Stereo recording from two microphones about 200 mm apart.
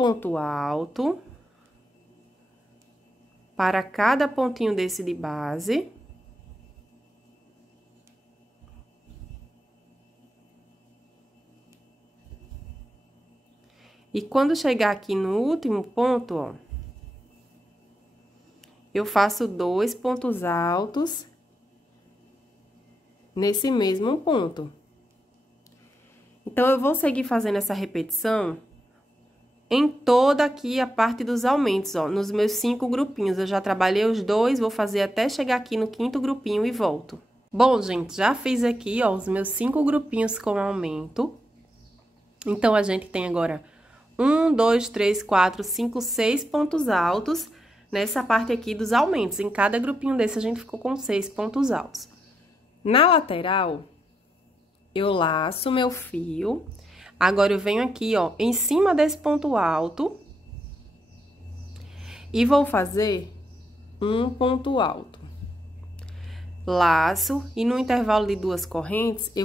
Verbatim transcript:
ponto alto para cada pontinho desse de base. E quando chegar aqui no último ponto, ó, eu faço dois pontos altos nesse mesmo ponto. Então, eu vou seguir fazendo essa repetição em toda aqui a parte dos aumentos, ó, nos meus cinco grupinhos. Eu já trabalhei os dois, vou fazer até chegar aqui no quinto grupinho e volto. Bom, gente, já fiz aqui, ó, os meus cinco grupinhos com aumento. Então, a gente tem agora um, dois, três, quatro, cinco, seis pontos altos nessa parte aqui dos aumentos. Em cada grupinho desse, a gente ficou com seis pontos altos. Na lateral, eu laço meu fio. Agora, eu venho aqui, ó, em cima desse ponto alto e vou fazer um ponto alto. Laço e no intervalo de duas correntes, eu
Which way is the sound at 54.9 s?
25° left (ahead or behind).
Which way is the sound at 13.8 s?
Centre (ahead or behind).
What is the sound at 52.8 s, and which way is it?
Speech, 25° left (ahead or behind).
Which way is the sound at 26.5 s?
10° left (ahead or behind).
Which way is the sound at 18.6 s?
Centre (ahead or behind).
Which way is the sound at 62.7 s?
20° left (ahead or behind).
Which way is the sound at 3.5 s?
Centre (ahead or behind).